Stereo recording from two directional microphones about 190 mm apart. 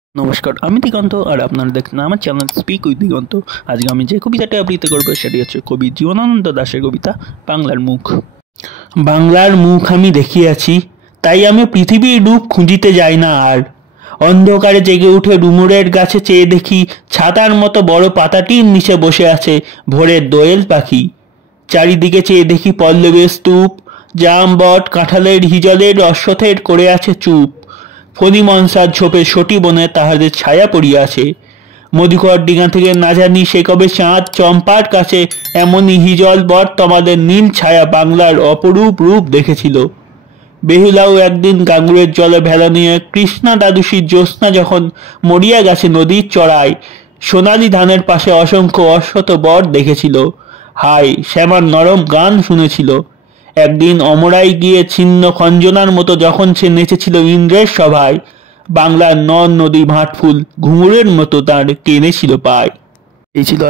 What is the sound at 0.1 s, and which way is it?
Speech, 50° right (ahead or behind).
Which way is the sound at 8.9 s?
40° right (ahead or behind).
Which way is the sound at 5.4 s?
40° right (ahead or behind).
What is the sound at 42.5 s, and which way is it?
A man's voice, 40° right (ahead or behind).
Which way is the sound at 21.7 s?
40° right (ahead or behind).